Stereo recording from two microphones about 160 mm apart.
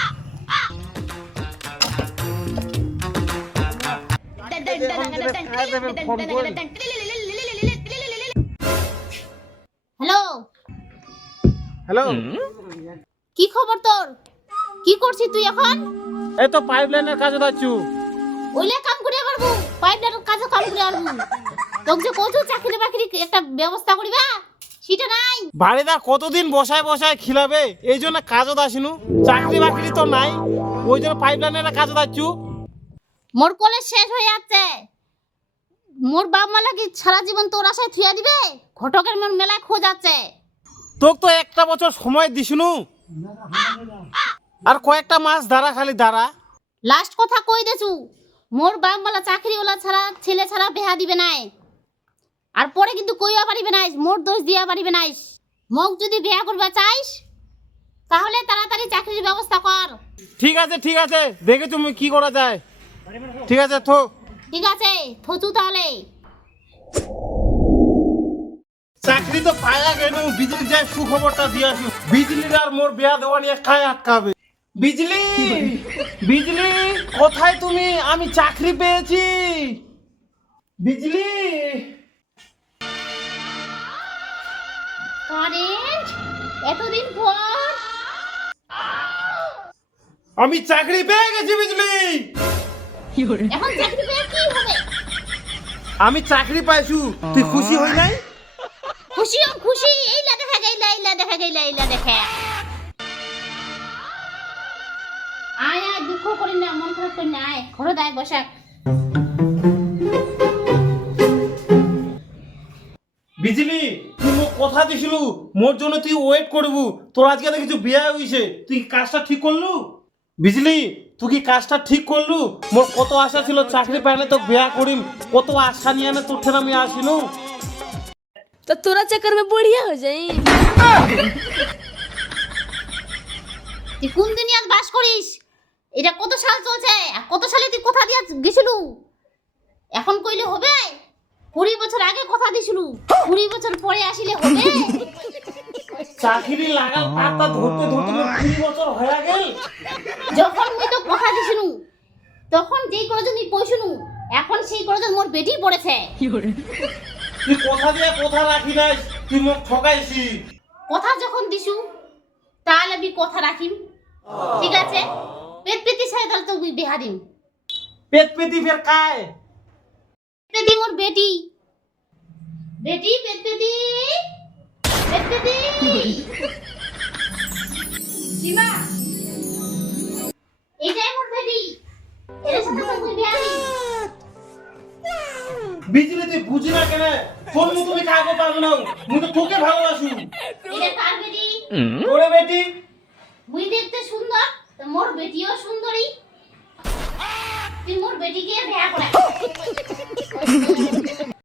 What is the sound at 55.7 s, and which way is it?
A child's voice, centre (ahead or behind).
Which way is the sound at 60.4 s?
10° left (ahead or behind).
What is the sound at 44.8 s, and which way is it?
A child's voice, centre (ahead or behind).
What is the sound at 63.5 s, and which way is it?
A child's voice, centre (ahead or behind).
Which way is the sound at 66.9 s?
Centre (ahead or behind).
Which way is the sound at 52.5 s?
Centre (ahead or behind).